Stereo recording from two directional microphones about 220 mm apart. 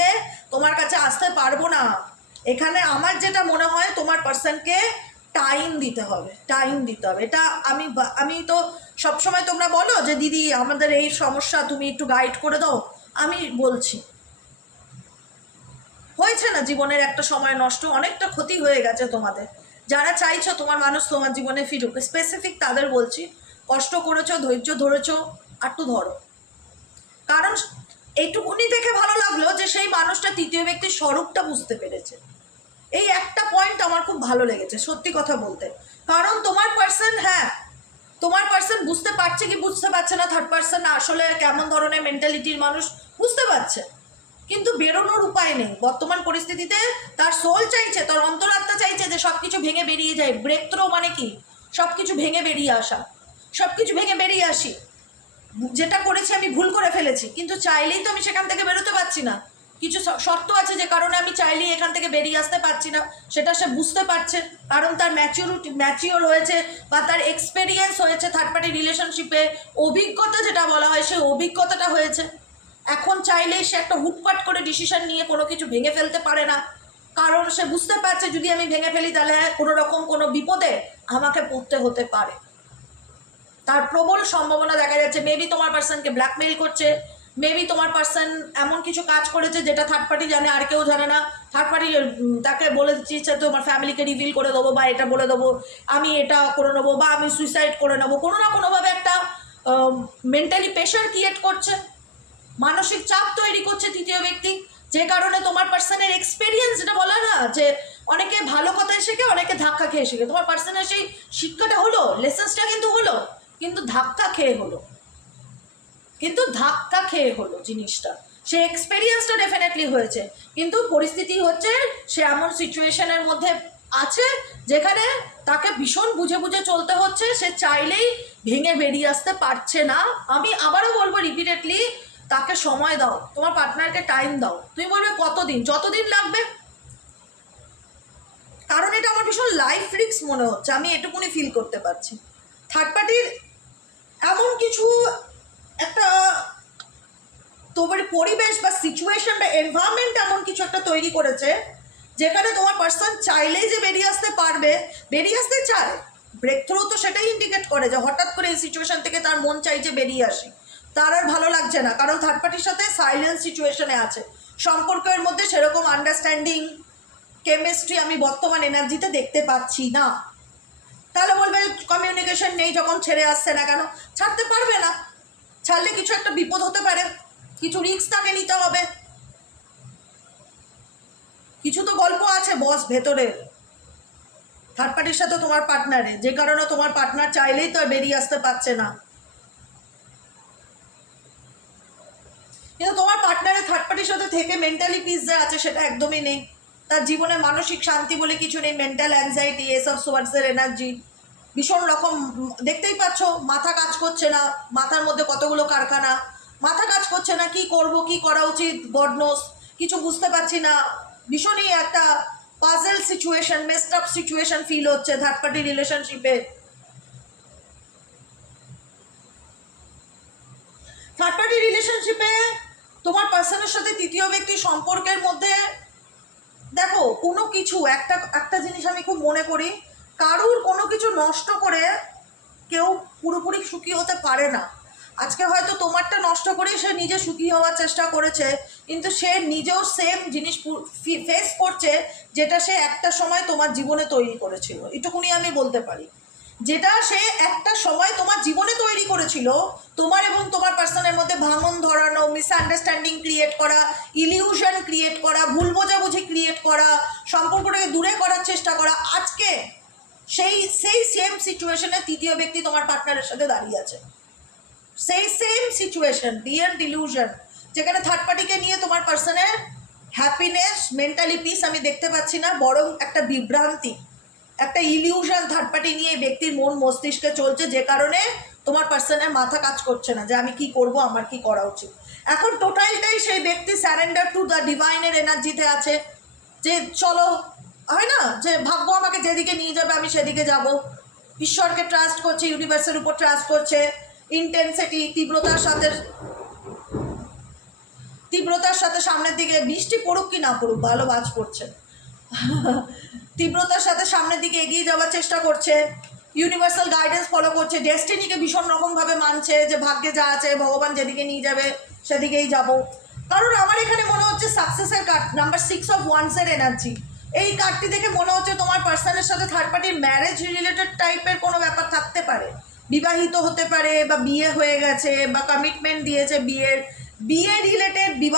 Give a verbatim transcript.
তোমার কাছে আসতে পারবো না। এখানে আমার যেটা মনে হয় তোমার পার্সনকে টাইম দিতে হবে, টাইম দিতে হবে। এটা আমি আমি তো সবসময় তোমরা বলো যে দিদি আমাদের এই সমস্যা তুমি একটু গাইড করে দাও, আমি বলছি হয়েছে না জীবনের একটা সময় নষ্ট, অনেকটা ক্ষতি হয়ে গেছে তোমাদের। যারা চাইছো তোমার মানুষ তোমার জীবনে ফিরুক, স্পেসিফিক তাদের বলছি, কষ্ট করেছো, ধৈর্য ধরেছো, একটু ধরো। কারণ এইটুকুনি দেখে ভালো লাগলো যে সেই মানুষটা তৃতীয় ব্যক্তির স্বরূপটা বুঝতে পেরেছে। এই একটা পয়েন্ট আমার খুব ভালো লেগেছে সত্যি কথা বলতে। কারণ তোমার পার্সন, হ্যাঁ তোমার পার্সন বুঝতে পারছে কি বুঝতে পারছে না থার্ড পার্সন আসলে কেমন ধরনের মেন্টালিটির মানুষ বুঝতে পারছে, কিন্তু বেরোনোর উপায় নেই বর্তমান পরিস্থিতিতে। তার সোল চাইছে, তার অন্তরাত্মা চাইছে যে সব কিছু ভেঙে বেরিয়ে যায়। ব্রেক থ্রো মানে কি? সব কিছু ভেঙে বেরিয়ে আসা, সব কিছু ভেঙে বেরিয়ে আসি। যেটা করেছি আমি ভুল করে ফেলেছি, কিন্তু চাইলেই তো আমি সেখান থেকে বেরোতে পারছি না। কিছু শর্ত আছে যে কারণে আমি চাইলেই এখান থেকে বেরিয়ে আসতে পারছি না, সেটা সে বুঝতে পারছে। কারণ তার ম্যাচিউরিটি ম্যাচিওর হয়েছে বা তার এক্সপেরিয়েন্স হয়েছে থার্ড পার্টি রিলেশনশিপে, অভিজ্ঞতা যেটা বলা হয় সেই অভিজ্ঞতাটা হয়েছে। এখন চাইলেই সে একটা হুটপাট করে ডিসিশন নিয়ে কোনো কিছু ভেঙে ফেলতে পারে না, কারণ সে বুঝতে পারছে যদি আমি ভেঙে ফেলি তাহলে কোনো রকম কোনো বিপদে আমাকে পড়তে হতে পারে। তার প্রবল সম্ভাবনা দেখা যাচ্ছে মেবি তোমার পার্সনকে ব্ল্যাকমেইল করছে, মেবি তোমার পার্সন এমন কিছু কাজ করেছে যেটা থার্ড পার্টি জানে আর কেউ জানে না। থার্ড পার্টি তাকে বলে দিচ্ছে তোমার ফ্যামিলিকে রিভিল করে দেবো বা এটা বলে দেবো আমি এটা করে নেবো বা আমি সুইসাইড করে নেবো, কোনো না কোনোভাবে একটা মেন্টালি প্রেশার ক্রিয়েট করছে, মানসিক চাপ তৈরি করছে তৃতীয় ব্যক্তি। যে কারণে তোমার পার্সনের এক্সপিরিয়েন্স, যেটা বলে না যে অনেকে ভালো কথায় শেখে, অনেকে ধাক্কা খেয়ে শেখে, তোমার পার্সনের সেই শিক্ষাটা হলো, লেসেন্সটা কিন্তু হলো, কিন্তু ধাক্কা খেয়ে হলো, কিন্তু ধাক্কা খেয়ে হলো জিনিসটা। সে এক্সপিরিয়েন্সটা ডেফিনেটলি হয়েছে, কিন্তু পরিস্থিতি হচ্ছে সে এমন সিচুয়েশনের মধ্যে আছে যেখানে তাকে ভীষণ বুঝে বুঝে চলতে হচ্ছে। সে চাইলেই ভেঙে বেরিয়ে আসতে পারছে না। আমি আবারও বলবো রিপিটেডলি, তাকে সময় দাও, তোমার পার্টনারকে টাইম দাও। তুমি বলবে কতদিন? যতদিন লাগবে, কারণ এটা আমার ভীষণ লাইফ রিস্ক মনে হচ্ছে, আমি এটুকুনি ফিল করতে পারছি। থার্ড পার্টির এমন কিছু একটা তোমার পরিবেশ বা সিচুয়েশন বা এনভায়রনমেন্ট এমন কিছু একটা তৈরি করেছে যেখানে তোমার পার্সন চাইলেই যে বেরিয়ে আসতে পারবে, বেরিয়ে আসতে চায়। ব্রেক থ্রু তো সেটাই ইন্ডিকেট করে যে হঠাৎ করে এই সিচুয়েশন থেকে তার মন চাইছে বেরিয়ে আসে, তার আর ভালো লাগছে না, কারণ থার্ড পার্টির সাথে সাইলেন্স সিচুয়েশনে আছে। সম্পর্কের মধ্যে সেরকম আন্ডারস্ট্যান্ডিং, কেমিস্ট্রি আমি বর্তমান এনার্জিতে দেখতে পাচ্ছি না। তাহলে বলবে কমিউনিকেশন নেই, যখন ছেড়ে আসছে না কেন? ছাড়তে পারবে না, ছাড়লে কিছু একটা বিপদ হতে পারে, কিছু রিস্ক তাকে নিতে হবে। কিছু তো গল্প আছে বস ভেতরে থার্ড পার্টির সাথে তোমার পার্টনারে, যে কারণে তোমার পার্টনার চাইলেই তো আর বেরিয়ে আসতে পারছে না। কিন্তু তোমার পার্টনারে থার্ড পার্টির সাথে থেকে মেন্টালি পিস যে আছে সেটা একদমই নেই। তার জীবনে মানসিক শান্তি বলে কিছু নেই, মেন্টাল অ্যাংজাইটি, এসব সোয়ার্সের এনার্জি ভীষণ রকম। দেখতেই পাচ্ছ মাথা কাজ করছে না, মাথার মধ্যে কতগুলো কারখানা, মাথা কাজ করছে না, কি করব কি করা উচিত গড নোস, কিছু বুঝতে পারছি না। ভীষণই একটা puzzle situation, messed up situation feel হচ্ছে থার্ড পার্টি রিলেশনশিপে। থার্ড পার্টি রিলেশনশিপে তোমার পার্সনের সাথে তৃতীয় ব্যক্তি সম্পর্কের মধ্যে দেখো কোনো কিছু একটা একটা জিনিস আমি খুব মনে করি, কারুর কোনো কিছু নষ্ট করে কেউ পুরোপুরি সুখী হতে পারে না। আজকে হয়তো তোমারটা নষ্ট করে সে নিজে সুখী হওয়ার চেষ্টা করেছে, কিন্তু সে নিজেও সেম জিনিস ফেস করছে যেটা সে একটা সময় তোমার জীবনে তৈরি করেছিল। এটুকুনি আমি বলতে পারি, যেটা সে একটা সময় তোমার জীবনে তৈরি করেছিল, তোমার এবং তোমার পার্সনের মধ্যে ভাঙন ধরানো, মিসআন্ডারস্ট্যান্ডিং ক্রিয়েট করা, ইলিউশন ক্রিয়েট করা, ভুল বোঝাবুঝি ক্রিয়েট করা, সম্পর্কটাকে দূরে করার চেষ্টা করা। আজকে সেই সেই সেম সিচুয়েশনে তৃতীয় ব্যক্তি তোমার পার্টনারের সাথে দাঁড়িয়ে আছে, সেই সেম সিচুয়েশন বিয়ন্ড ইলিউশন, যেখানে থার্ড পার্টিকে নিয়ে তোমার পার্সনের হ্যাপিনেস, মেন্টালি পিস আমি দেখতে পাচ্ছি না, বরং একটা বিভ্রান্তি, একটা ইলিউশন থার্ড পার্টি নিয়ে ব্যক্তির মন মস্তিষ্কে চলছে, যে কারণে তোমার পার্সনের মাথা কাজ করছে না যে আমি কি করব, আমার কি করা উচিত। এখন টোটালটাই সেই ব্যক্তি স্যারেন্ডার টু দ্য ডিভাইনের এনার্জিতে আছে, যে চলো হয় না যে ভাগ্য আমাকে যেদিকে নিয়ে যাবে আমি সেদিকে যাব, ঈশ্বরকে ট্রাস্ট করছে, ইউনিভার্সের উপর ট্রাস্ট করছে, ইন্টেন্সিটি তীব্রতার সাথে তীব্রতার সাথে সামনের দিকে, বৃষ্টি পড়ুক কি না পড়ুক ভালো বাজ পড়ছে, তীব্রতার সাথে সামনের দিকে এগিয়ে যাওয়ার চেষ্টা করছে, ইউনিভার্সাল গাইডেন্স ফলো করছে, ডেস্টিনিকে ভীষণ রকমভাবে মানছে যে ভাগ্যে যা আছে ভগবান যেদিকে নিয়ে যাবে সেদিকেই যাব। কারণ আমার এখানে মনে হচ্ছে সাকসেসের card number six of ওয়ান্সের energy, এই কার্ডটি দেখে মনে হচ্ছে তোমার পার্সনের সাথে থার্ড পার্টির ম্যারেজ রিলেটেড টাইপের কোনো ব্যাপার থাকতে পারে, বিবাহিত হতে পারে বা বিয়ে হয়ে গেছে বা কমিটমেন্ট দিয়েছে বিয়ের বিয়ে রিলেটেড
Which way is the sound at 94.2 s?
55° left (ahead or behind).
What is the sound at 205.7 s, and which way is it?
A woman's voice, 55° left (ahead or behind).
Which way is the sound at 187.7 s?
50° left (ahead or behind).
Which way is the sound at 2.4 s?
50° left (ahead or behind).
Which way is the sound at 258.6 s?
55° left (ahead or behind).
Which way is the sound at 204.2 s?
65° left (ahead or behind).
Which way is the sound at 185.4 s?
50° left (ahead or behind).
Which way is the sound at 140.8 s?
50° left (ahead or behind).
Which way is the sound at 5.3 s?
50° left (ahead or behind).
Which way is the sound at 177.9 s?
45° left (ahead or behind).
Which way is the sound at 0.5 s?
50° left (ahead or behind).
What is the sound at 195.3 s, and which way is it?
A woman's voice, 60° left (ahead or behind).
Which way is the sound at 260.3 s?
45° left (ahead or behind).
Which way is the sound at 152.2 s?
50° left (ahead or behind).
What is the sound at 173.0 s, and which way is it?
A woman's voice, 50° left (ahead or behind).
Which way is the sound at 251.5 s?
50° left (ahead or behind).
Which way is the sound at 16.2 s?
50° left (ahead or behind).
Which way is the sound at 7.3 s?
50° left (ahead or behind).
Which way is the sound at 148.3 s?
45° left (ahead or behind).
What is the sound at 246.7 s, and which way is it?
A woman's voice, 50° left (ahead or behind).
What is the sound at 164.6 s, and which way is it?
A woman's voice, 50° left (ahead or behind).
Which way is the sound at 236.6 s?
45° left (ahead or behind).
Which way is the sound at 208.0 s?
55° left (ahead or behind).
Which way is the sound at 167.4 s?
50° left (ahead or behind).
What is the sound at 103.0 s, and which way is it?
A woman's voice, 50° left (ahead or behind).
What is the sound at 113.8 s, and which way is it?
A woman's voice, 50° left (ahead or behind).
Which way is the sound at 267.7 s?
50° left (ahead or behind).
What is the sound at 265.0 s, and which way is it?
A woman's voice, 50° left (ahead or behind).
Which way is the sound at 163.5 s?
45° left (ahead or behind).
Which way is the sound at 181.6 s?
50° left (ahead or behind).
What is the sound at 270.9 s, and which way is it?
A woman's voice, 50° left (ahead or behind).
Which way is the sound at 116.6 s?
60° left (ahead or behind).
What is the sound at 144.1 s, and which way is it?
A woman's voice, 45° left (ahead or behind).